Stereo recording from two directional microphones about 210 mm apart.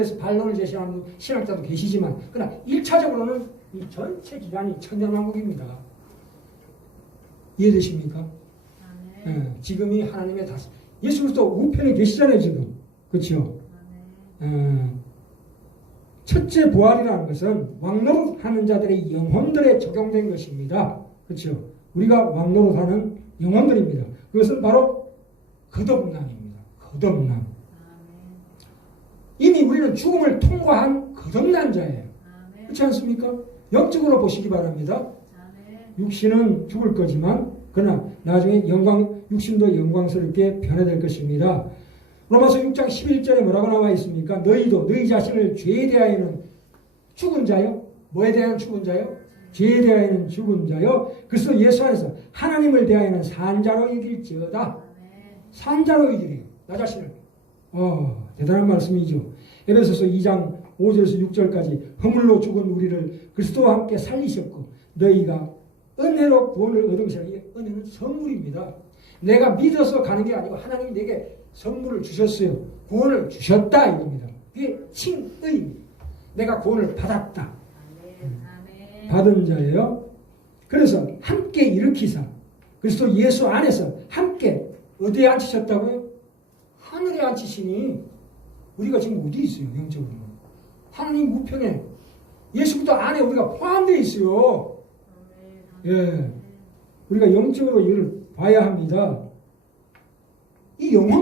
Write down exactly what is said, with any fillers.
그래서 반론을 제시하는 신학자도 계시지만, 그러나 일 차적으로는 이 전체 기간이 천년왕국입니다. 이해되십니까? 아, 네. 예, 지금이 하나님의 다시, 예수 그리스도 우편에 계시잖아요, 지금. 그렇죠? 아, 네. 예, 첫째 부활이라는 것은 왕노릇하는 자들의 영혼들에 적용된 것입니다. 그렇죠? 우리가 왕노릇하는 영혼들입니다. 그것은 바로 거듭남입니다. 거듭남. 아, 네. 이미 우리는 죽음을 통과한 거듭난 자예요. 아, 네. 그렇지 않습니까? 영적으로 보시기 바랍니다. 아, 네. 육신은 죽을 거지만 그러나 나중에 영광, 육신도 영광스럽게 변화될 것입니다. 로마서 육 장 십일 절에 뭐라고 나와 있습니까? 너희도 너희 자신을 죄에 대하여는 죽은 자요? 뭐에 대한 죽은 자요? 죄에 대하여는 죽은 자요? 그래서 예수 안에서 하나님을 대하여는 산 자로 여길지어다. 산 자로 여기래요. 나 자신을. 어, 대단한 말씀이죠. 에베소서 이 장 오 절에서 육 절까지 허물로 죽은 우리를 그리스도와 함께 살리셨고 너희가 은혜로 구원을 얻은 것이라. 은혜는 선물입니다. 내가 믿어서 가는 게 아니고 하나님이 내게 선물을 주셨어요. 구원을 주셨다 이겁니다. 그게 칭의. 내가 구원을 받았다. 아멘. 받은 자예요. 그래서 함께 일으키사 그리스도 예수 안에서 함께 어디에 앉히셨다고요? 하늘에 앉히시니 우리가 지금 어디 있어요? 영적으로 하나님 우편에 예수 그리스도 안에 우리가 포함되어 있어요. 예, 우리가 영적으로 이를 봐야 합니다. 이 영혼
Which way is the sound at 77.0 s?
55° left (ahead or behind).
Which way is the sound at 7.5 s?
55° left (ahead or behind).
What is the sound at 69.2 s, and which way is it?
A man's voice, 55° left (ahead or behind).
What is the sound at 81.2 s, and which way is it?
Speech, 55° left (ahead or behind).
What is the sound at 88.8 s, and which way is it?
A man's voice, 55° left (ahead or behind).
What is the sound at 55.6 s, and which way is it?
A man's voice, 55° left (ahead or behind).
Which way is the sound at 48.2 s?
55° left (ahead or behind).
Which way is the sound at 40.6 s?
55° left (ahead or behind).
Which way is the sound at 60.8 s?
55° left (ahead or behind).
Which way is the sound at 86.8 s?
55° left (ahead or behind).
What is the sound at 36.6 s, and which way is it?
A man's voice, 55° left (ahead or behind).